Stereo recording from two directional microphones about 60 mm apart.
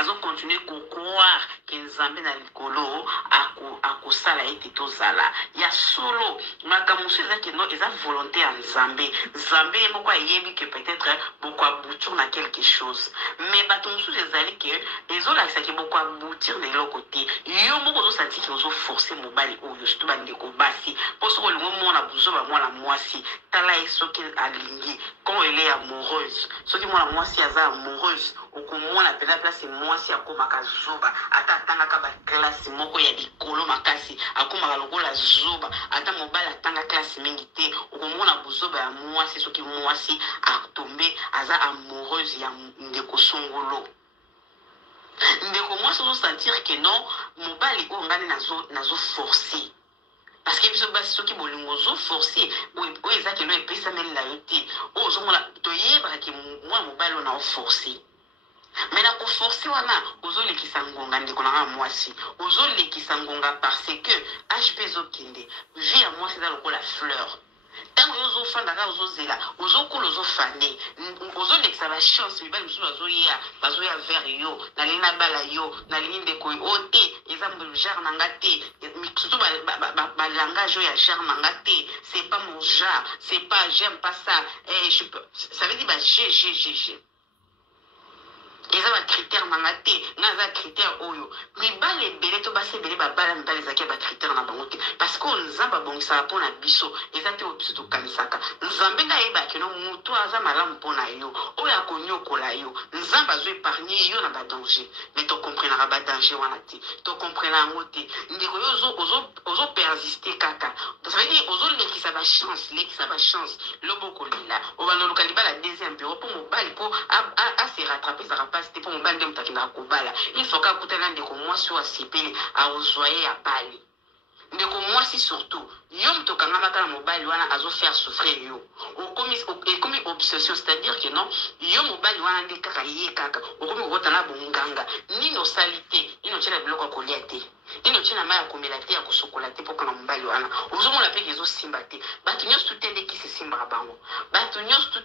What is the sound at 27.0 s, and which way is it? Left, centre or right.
Speech, right.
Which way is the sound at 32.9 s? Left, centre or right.
Centre.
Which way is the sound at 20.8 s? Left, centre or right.
Right.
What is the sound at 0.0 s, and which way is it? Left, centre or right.
Radio, right.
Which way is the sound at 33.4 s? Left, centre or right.
Centre.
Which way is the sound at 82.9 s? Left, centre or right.
Centre.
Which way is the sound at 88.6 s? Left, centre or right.
Centre.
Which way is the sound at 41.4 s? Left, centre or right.
Right.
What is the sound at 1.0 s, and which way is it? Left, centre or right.
Speech, right.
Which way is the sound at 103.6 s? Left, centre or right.
Centre.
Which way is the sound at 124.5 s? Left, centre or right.
Centre.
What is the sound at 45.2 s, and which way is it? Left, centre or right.
Speech, centre.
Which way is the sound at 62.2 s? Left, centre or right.
Centre.